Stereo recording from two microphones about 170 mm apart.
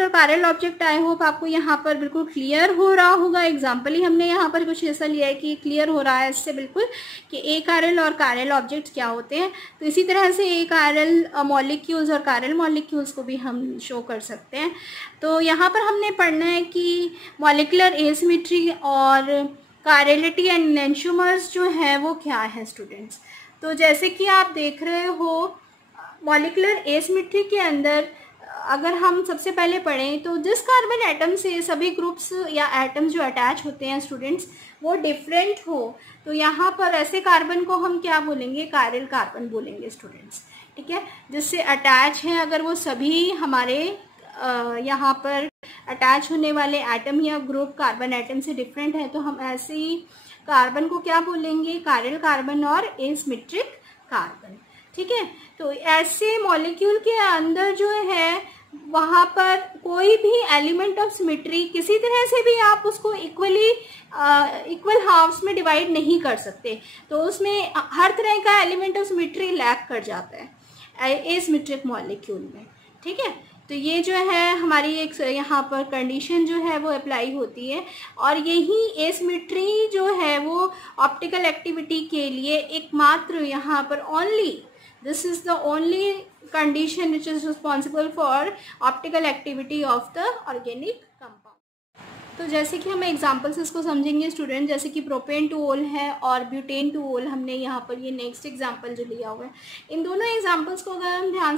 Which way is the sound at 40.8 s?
10° left (ahead or behind).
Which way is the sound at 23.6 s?
10° left (ahead or behind).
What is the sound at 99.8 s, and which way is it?
A woman's voice, centre (ahead or behind).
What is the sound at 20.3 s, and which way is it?
A woman's voice, centre (ahead or behind).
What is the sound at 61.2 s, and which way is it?
A woman's voice, 5° left (ahead or behind).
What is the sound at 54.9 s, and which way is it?
A woman's voice, 10° left (ahead or behind).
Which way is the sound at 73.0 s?
Centre (ahead or behind).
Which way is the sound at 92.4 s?
Centre (ahead or behind).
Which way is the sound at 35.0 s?
15° left (ahead or behind).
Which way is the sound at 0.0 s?
Centre (ahead or behind).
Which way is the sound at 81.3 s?
Centre (ahead or behind).